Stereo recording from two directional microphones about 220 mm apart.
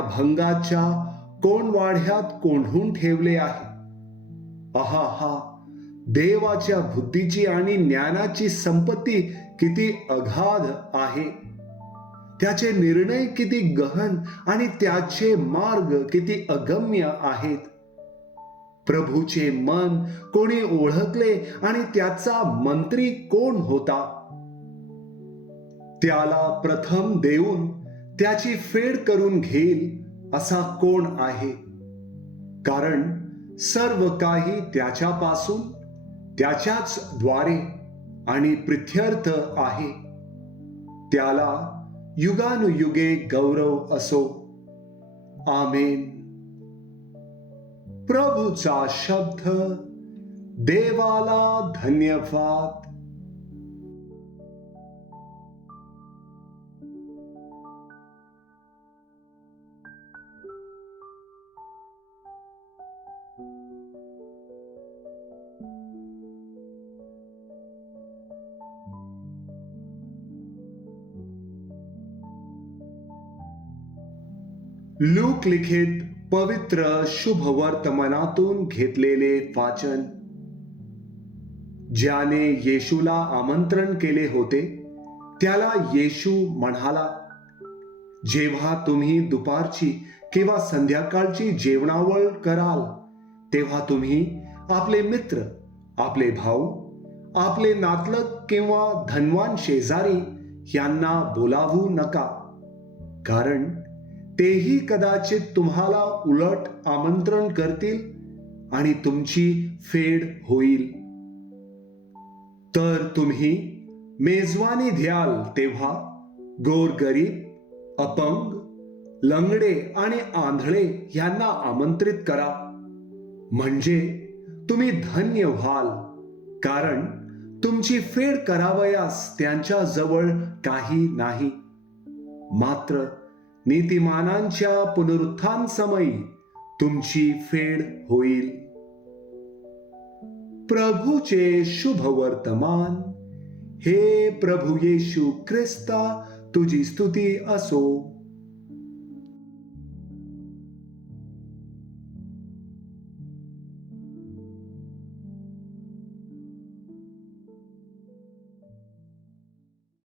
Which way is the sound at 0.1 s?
45° right (ahead or behind).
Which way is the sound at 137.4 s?
50° right (ahead or behind).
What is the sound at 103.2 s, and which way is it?
Speech, 50° right (ahead or behind).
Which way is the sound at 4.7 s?
45° right (ahead or behind).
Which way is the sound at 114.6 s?
45° right (ahead or behind).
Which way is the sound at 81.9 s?
45° right (ahead or behind).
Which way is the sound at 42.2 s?
45° right (ahead or behind).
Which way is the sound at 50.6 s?
45° right (ahead or behind).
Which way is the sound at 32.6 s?
45° right (ahead or behind).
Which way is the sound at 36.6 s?
45° right (ahead or behind).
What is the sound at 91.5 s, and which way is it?
Speech, 45° right (ahead or behind).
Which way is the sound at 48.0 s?
45° right (ahead or behind).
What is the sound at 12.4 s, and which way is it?
A man's voice, 45° right (ahead or behind).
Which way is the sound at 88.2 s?
45° right (ahead or behind).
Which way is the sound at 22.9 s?
45° right (ahead or behind).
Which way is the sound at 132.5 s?
45° right (ahead or behind).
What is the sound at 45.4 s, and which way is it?
Speech, 50° right (ahead or behind).